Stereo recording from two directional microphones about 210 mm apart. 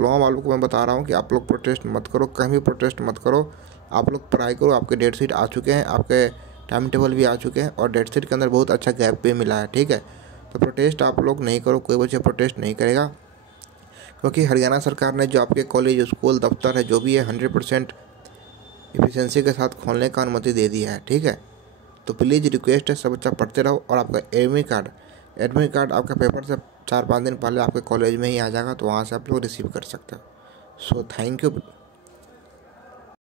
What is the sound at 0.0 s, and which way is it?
Speech, 50° right (ahead or behind).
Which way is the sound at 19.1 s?
55° right (ahead or behind).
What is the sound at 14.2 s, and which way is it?
Speech, 55° right (ahead or behind).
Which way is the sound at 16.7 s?
55° right (ahead or behind).